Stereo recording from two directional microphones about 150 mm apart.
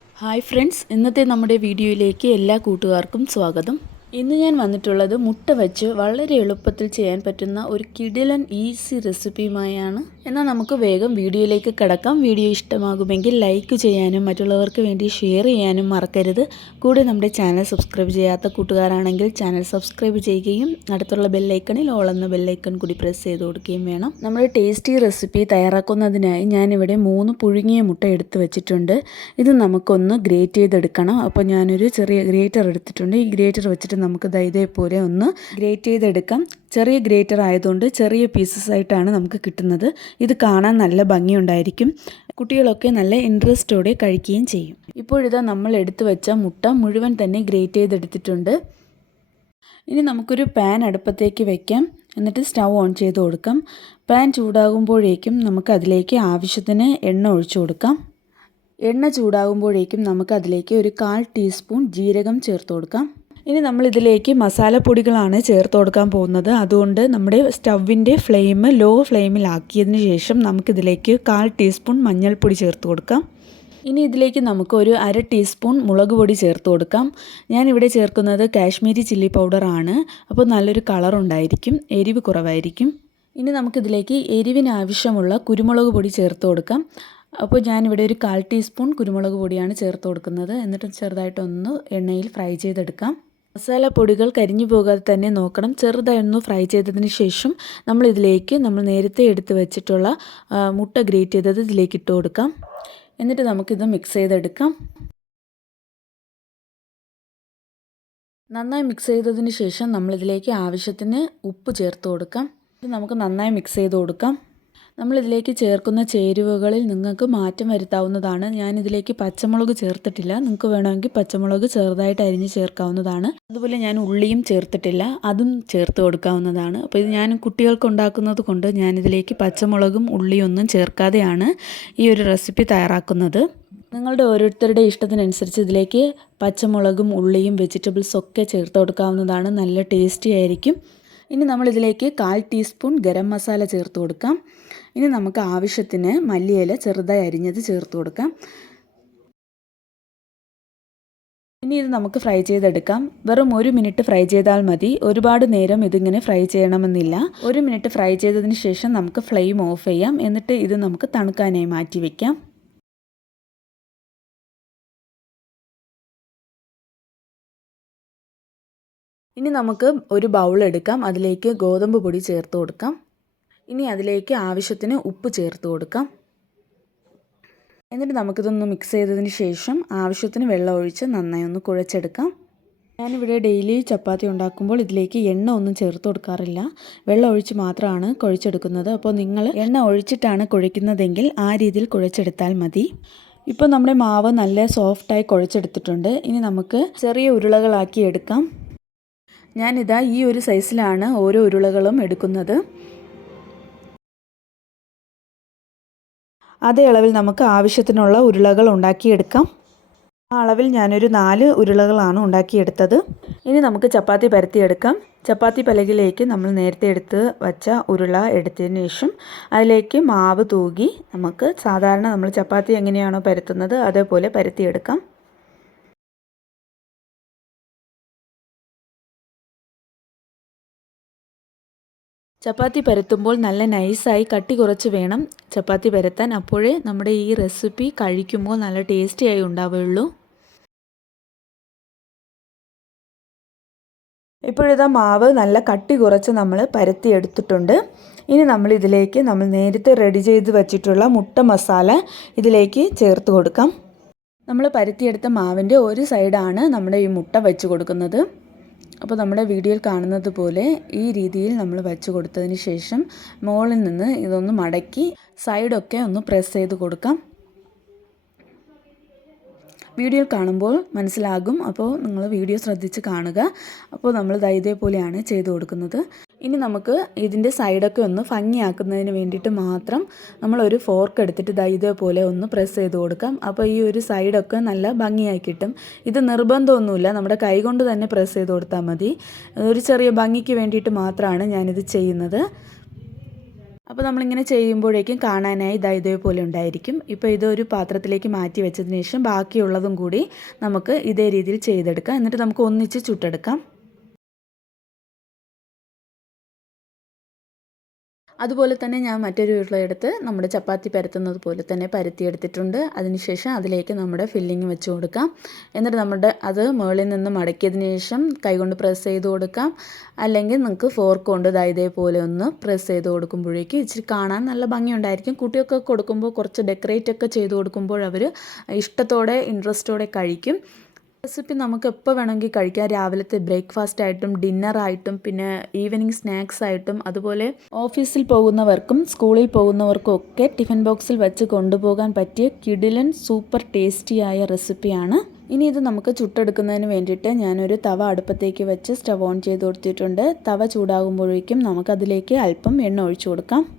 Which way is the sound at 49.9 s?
30° left (ahead or behind).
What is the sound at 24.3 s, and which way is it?
Speech, 25° left (ahead or behind).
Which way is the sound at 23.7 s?
45° left (ahead or behind).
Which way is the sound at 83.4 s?
25° left (ahead or behind).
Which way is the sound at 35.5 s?
35° left (ahead or behind).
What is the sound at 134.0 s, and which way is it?
A woman's voice, 35° left (ahead or behind).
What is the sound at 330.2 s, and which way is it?
A woman's voice, 20° left (ahead or behind).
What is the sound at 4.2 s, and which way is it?
A woman's voice, 30° left (ahead or behind).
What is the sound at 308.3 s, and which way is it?
A woman's voice, 25° left (ahead or behind).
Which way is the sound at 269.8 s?
25° left (ahead or behind).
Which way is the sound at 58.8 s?
20° left (ahead or behind).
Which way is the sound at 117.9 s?
40° left (ahead or behind).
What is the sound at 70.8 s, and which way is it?
Speech, 45° left (ahead or behind).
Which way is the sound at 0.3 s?
45° left (ahead or behind).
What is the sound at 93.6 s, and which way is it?
Speech, 45° left (ahead or behind).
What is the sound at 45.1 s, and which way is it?
Speech, 30° left (ahead or behind).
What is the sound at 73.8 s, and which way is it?
Speech, 35° left (ahead or behind).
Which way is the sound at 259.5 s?
25° left (ahead or behind).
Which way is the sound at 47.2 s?
40° left (ahead or behind).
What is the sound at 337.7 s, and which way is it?
Speech, 30° left (ahead or behind).